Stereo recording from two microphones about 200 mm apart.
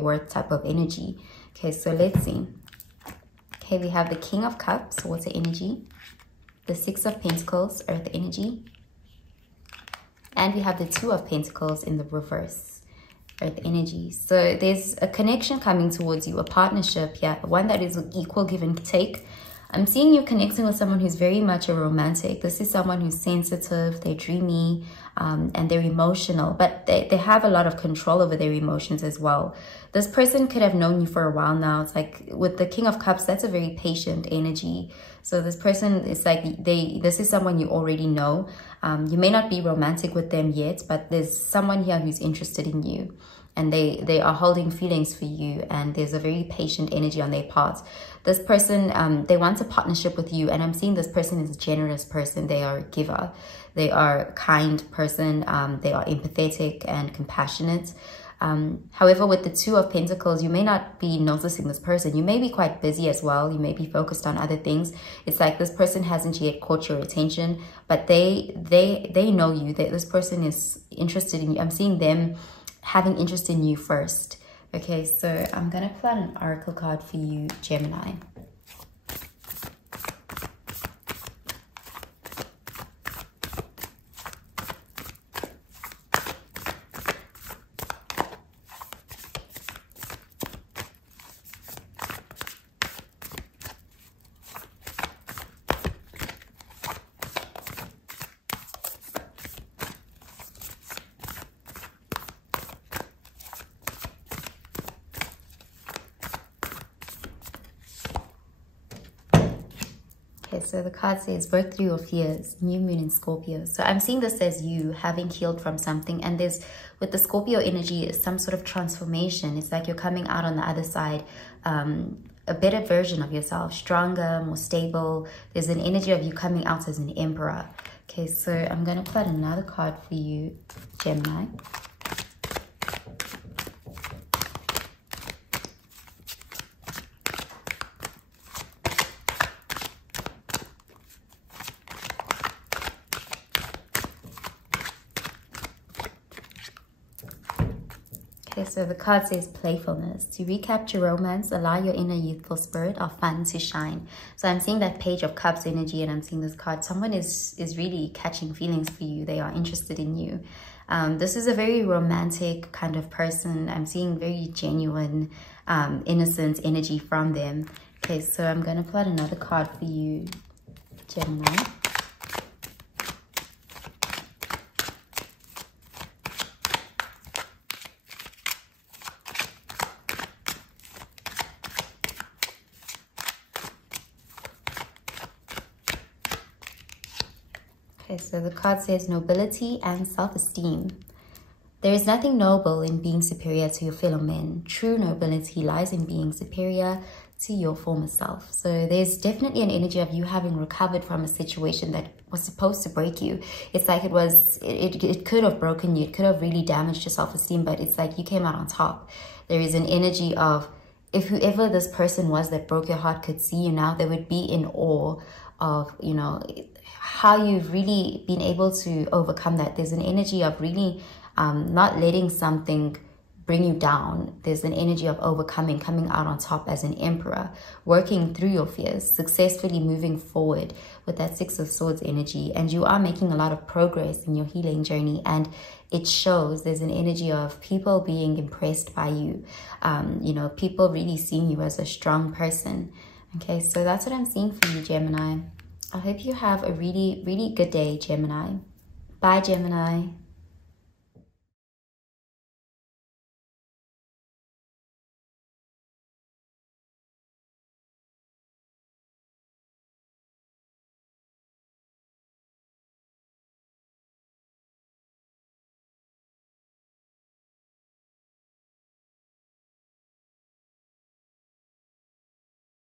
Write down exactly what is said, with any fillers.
worth type of energy. Okay, so let's see. Okay, we have the King of Cups, water energy. The Six of Pentacles, earth energy. And we have the Two of Pentacles in the reverse, earth energy. So there's a connection coming towards you, a partnership here, one that is equal give and take. I'm seeing you connecting with someone who's very much a romantic. This is someone who's sensitive, they're dreamy, um, and they're emotional, but they, they have a lot of control over their emotions as well. This person could have known you for a while now. It's like with the King of Cups, that's a very patient energy. So this person is like, they. this is someone you already know. Um, you may not be romantic with them yet, but there's someone here who's interested in you. And they, they are holding feelings for you, and there's a very patient energy on their part. This person, um, they want a partnership with you, and I'm seeing this person is a generous person. They are a giver. They are a kind person. Um, they are empathetic and compassionate. Um, however, with the Two of Pentacles, you may not be noticing this person. You may be quite busy as well. You may be focused on other things. It's like this person hasn't yet caught your attention, but they, they, they know you. That this person is interested in you. I'm seeing them having interest in you first. Okay, so I'm going to pull out an oracle card for you, Gemini. Okay, so the card says, work through your fears, new moon in Scorpio. So I'm seeing this as you having healed from something. And there's, with the Scorpio energy, is some sort of transformation. It's like you're coming out on the other side, um, a better version of yourself, stronger, more stable. There's an energy of you coming out as an emperor. Okay, so I'm going to put another card for you, Gemini. Okay, so the card says playfulness. To recapture romance, allow your inner youthful spirit or fun to shine. So I'm seeing that Page of Cups energy, and I'm seeing this card. Someone is, is really catching feelings for you. They are interested in you. Um, this is a very romantic kind of person. I'm seeing very genuine, um, innocent energy from them. Okay, so I'm going to pull out another card for you, Gemini. Okay, so the card says nobility and self-esteem. There is nothing noble in being superior to your fellow men. True nobility lies in being superior to your former self. So there's definitely an energy of you having recovered from a situation that was supposed to break you. It's like it was, it, it could have broken you. It could have really damaged your self-esteem, but it's like you came out on top. There is an energy of, if whoever this person was that broke your heart could see you now, they would be in awe of, you know, how you've really been able to overcome that. There's an energy of really um, not letting something bring you down. There's an energy of overcoming, coming out on top as an emperor, working through your fears, successfully moving forward with that Six of Swords energy. And you are making a lot of progress in your healing journey, and it shows. There's an energy of people being impressed by you. Um, you know, people really seeing you as a strong person. Okay, so that's what I'm seeing for you, Gemini. I hope you have a really, really good day, Gemini. Bye, Gemini.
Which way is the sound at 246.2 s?
30° left (ahead or behind).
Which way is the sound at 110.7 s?
20° left (ahead or behind).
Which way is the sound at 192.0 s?
25° left (ahead or behind).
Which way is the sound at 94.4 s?
Centre (ahead or behind).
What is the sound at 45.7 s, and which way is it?
Speech, 25° left (ahead or behind).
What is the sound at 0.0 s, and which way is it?
A woman's voice, 25° left (ahead or behind).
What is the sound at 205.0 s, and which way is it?
A woman's voice, 25° left (ahead or behind).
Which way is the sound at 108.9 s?
Centre (ahead or behind).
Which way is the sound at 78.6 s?
Centre (ahead or behind).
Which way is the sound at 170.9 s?
5° left (ahead or behind).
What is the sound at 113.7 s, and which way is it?
Speech, 5° left (ahead or behind).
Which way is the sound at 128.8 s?
25° left (ahead or behind).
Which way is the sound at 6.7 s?
20° left (ahead or behind).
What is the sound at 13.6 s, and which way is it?
A woman's voice, 30° left (ahead or behind).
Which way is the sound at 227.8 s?
25° left (ahead or behind).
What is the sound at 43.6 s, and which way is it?
A woman's voice, 25° left (ahead or behind).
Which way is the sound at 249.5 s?
25° left (ahead or behind).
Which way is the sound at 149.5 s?
25° left (ahead or behind).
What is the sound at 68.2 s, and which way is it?
Speech, 25° left (ahead or behind).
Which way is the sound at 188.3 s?
25° left (ahead or behind).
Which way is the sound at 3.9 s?
25° left (ahead or behind).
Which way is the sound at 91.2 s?
Centre (ahead or behind).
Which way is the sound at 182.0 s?
Centre (ahead or behind).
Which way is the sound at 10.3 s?
25° left (ahead or behind).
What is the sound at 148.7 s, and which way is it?
A woman's voice, 15° left (ahead or behind).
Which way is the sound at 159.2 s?
10° left (ahead or behind).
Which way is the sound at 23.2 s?
25° left (ahead or behind).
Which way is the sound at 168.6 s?
25° left (ahead or behind).